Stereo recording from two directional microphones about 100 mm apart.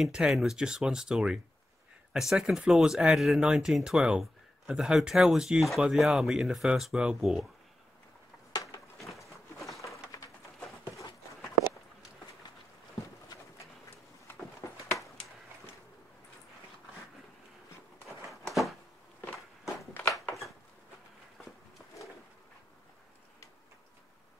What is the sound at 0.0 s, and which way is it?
Speech, 5° right (ahead or behind).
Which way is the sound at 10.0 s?
35° left (ahead or behind).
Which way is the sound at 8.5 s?
45° left (ahead or behind).